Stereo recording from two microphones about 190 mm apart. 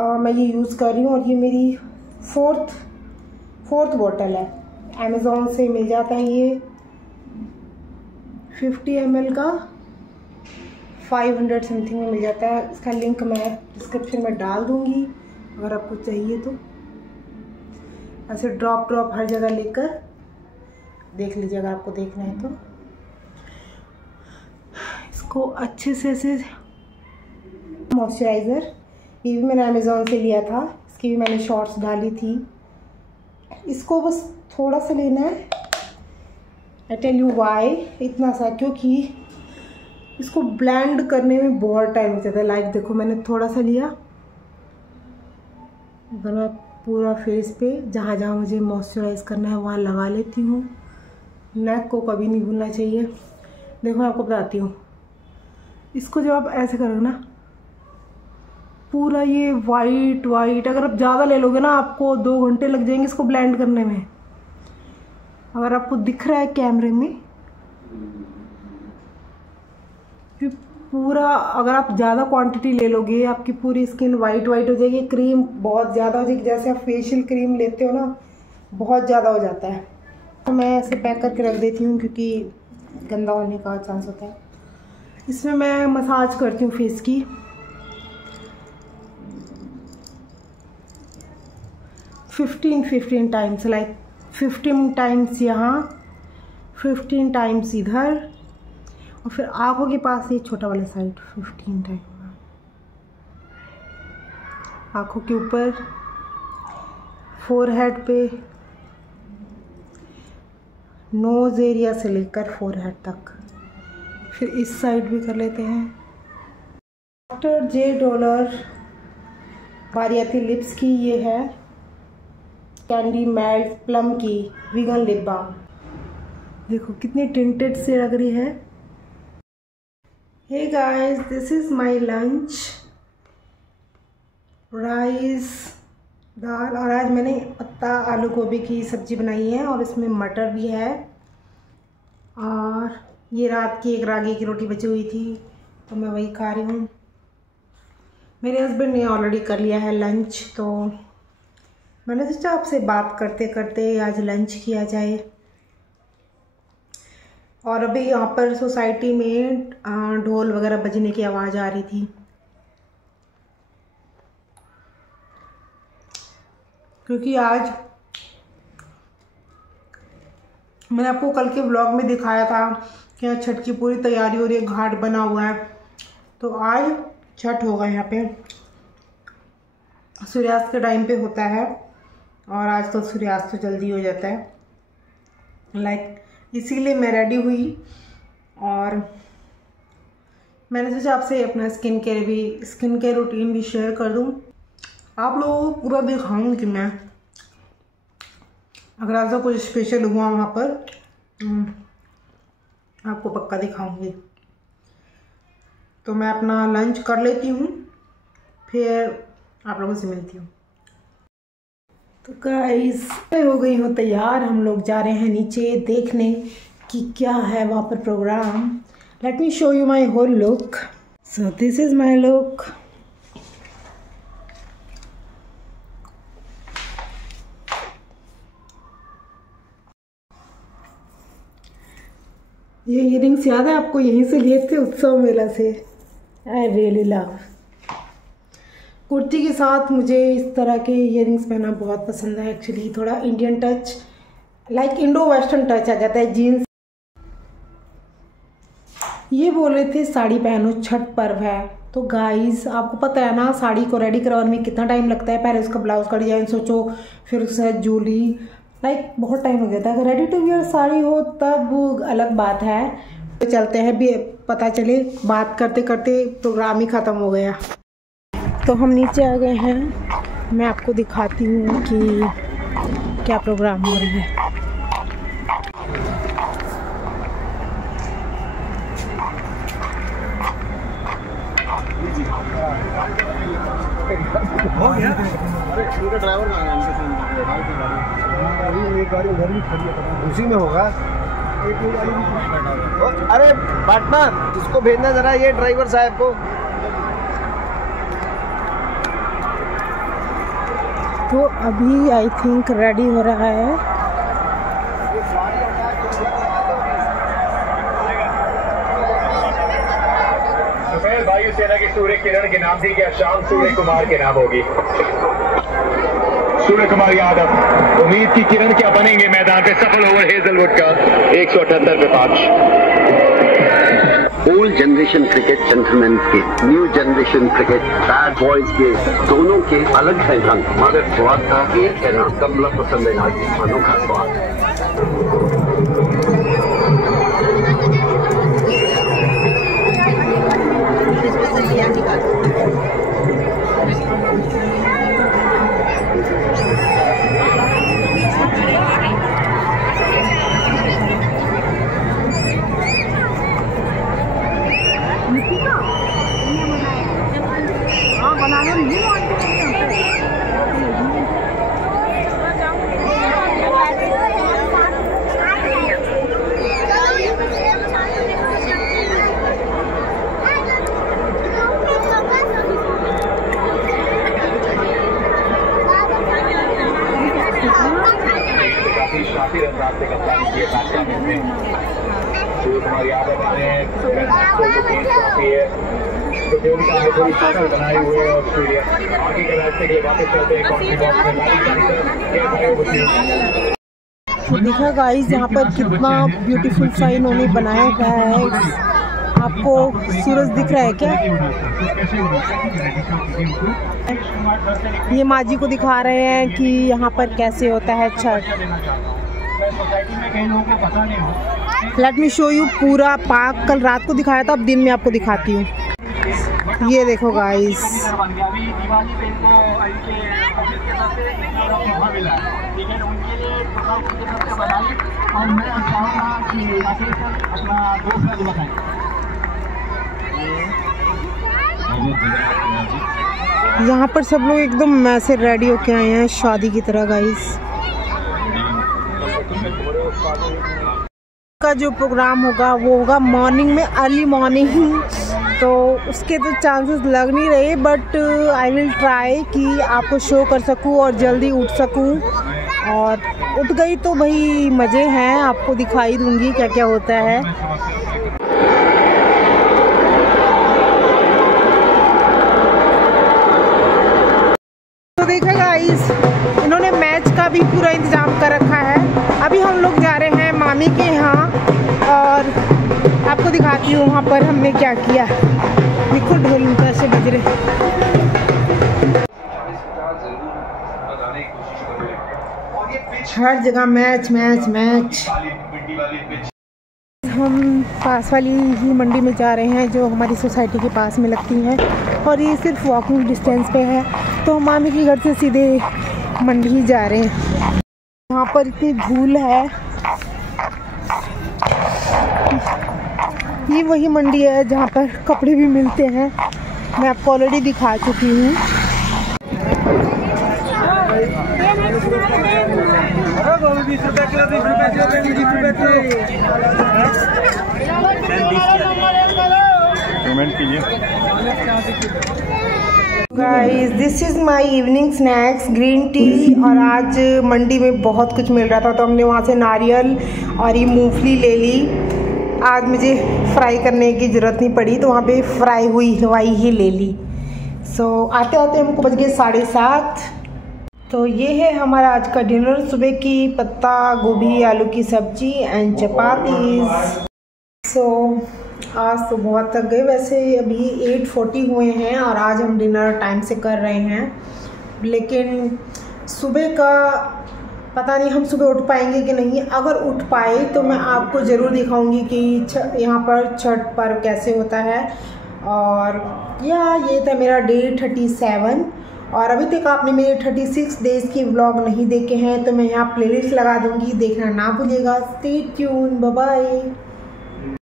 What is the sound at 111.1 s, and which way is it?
Speech, 5° left (ahead or behind).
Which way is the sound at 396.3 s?
65° right (ahead or behind).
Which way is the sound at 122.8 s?
10° left (ahead or behind).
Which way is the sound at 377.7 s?
40° right (ahead or behind).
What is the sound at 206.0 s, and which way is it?
A woman's voice, 5° left (ahead or behind).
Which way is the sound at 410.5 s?
55° left (ahead or behind).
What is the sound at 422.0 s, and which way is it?
Speech, 45° left (ahead or behind).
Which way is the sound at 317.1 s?
15° right (ahead or behind).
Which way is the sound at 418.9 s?
45° left (ahead or behind).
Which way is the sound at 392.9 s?
70° left (ahead or behind).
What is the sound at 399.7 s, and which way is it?
Speech, 35° left (ahead or behind).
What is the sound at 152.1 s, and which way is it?
A woman's voice, centre (ahead or behind).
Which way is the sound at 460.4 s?
30° left (ahead or behind).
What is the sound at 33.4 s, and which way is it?
A woman's voice, 15° left (ahead or behind).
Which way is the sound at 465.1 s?
15° right (ahead or behind).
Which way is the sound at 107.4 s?
10° left (ahead or behind).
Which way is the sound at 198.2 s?
5° left (ahead or behind).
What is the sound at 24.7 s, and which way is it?
Speech, 5° left (ahead or behind).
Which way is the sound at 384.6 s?
45° right (ahead or behind).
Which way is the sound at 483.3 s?
5° left (ahead or behind).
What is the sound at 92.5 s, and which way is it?
A woman's voice, 5° left (ahead or behind).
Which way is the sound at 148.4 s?
5° left (ahead or behind).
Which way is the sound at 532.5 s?
5° left (ahead or behind).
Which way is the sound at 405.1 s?
Centre (ahead or behind).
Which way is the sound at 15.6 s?
10° left (ahead or behind).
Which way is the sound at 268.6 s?
Centre (ahead or behind).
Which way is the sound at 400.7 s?
Centre (ahead or behind).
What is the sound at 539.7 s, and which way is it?
A woman's voice, centre (ahead or behind).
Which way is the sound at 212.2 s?
5° right (ahead or behind).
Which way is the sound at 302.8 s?
10° left (ahead or behind).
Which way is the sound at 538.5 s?
25° left (ahead or behind).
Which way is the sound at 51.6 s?
5° left (ahead or behind).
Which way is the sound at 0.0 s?
10° left (ahead or behind).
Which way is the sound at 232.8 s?
5° right (ahead or behind).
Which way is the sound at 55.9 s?
10° left (ahead or behind).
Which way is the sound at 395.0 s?
Centre (ahead or behind).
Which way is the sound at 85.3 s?
Centre (ahead or behind).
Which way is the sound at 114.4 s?
Centre (ahead or behind).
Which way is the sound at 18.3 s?
10° left (ahead or behind).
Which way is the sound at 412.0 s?
Centre (ahead or behind).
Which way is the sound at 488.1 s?
15° left (ahead or behind).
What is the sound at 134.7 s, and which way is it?
A woman's voice, centre (ahead or behind).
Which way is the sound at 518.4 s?
50° left (ahead or behind).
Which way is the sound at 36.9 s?
Centre (ahead or behind).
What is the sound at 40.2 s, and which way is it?
A woman's voice, 10° left (ahead or behind).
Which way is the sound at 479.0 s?
60° right (ahead or behind).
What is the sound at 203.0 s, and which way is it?
A woman's voice, 5° left (ahead or behind).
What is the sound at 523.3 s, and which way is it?
A woman's voice, centre (ahead or behind).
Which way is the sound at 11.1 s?
5° left (ahead or behind).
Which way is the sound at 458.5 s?
50° left (ahead or behind).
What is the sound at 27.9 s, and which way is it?
A woman's voice, 10° left (ahead or behind).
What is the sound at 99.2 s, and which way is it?
A woman's voice, 10° left (ahead or behind).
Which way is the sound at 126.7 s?
10° left (ahead or behind).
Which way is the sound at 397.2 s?
65° right (ahead or behind).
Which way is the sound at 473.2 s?
5° left (ahead or behind).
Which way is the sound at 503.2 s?
5° left (ahead or behind).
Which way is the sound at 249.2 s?
5° right (ahead or behind).